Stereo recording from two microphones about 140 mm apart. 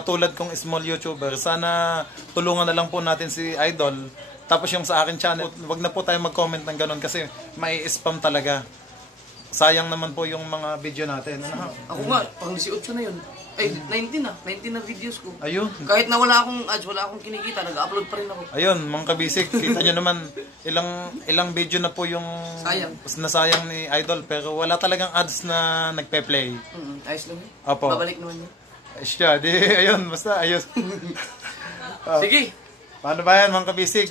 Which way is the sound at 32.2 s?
20° right (ahead or behind).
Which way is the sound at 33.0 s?
10° left (ahead or behind).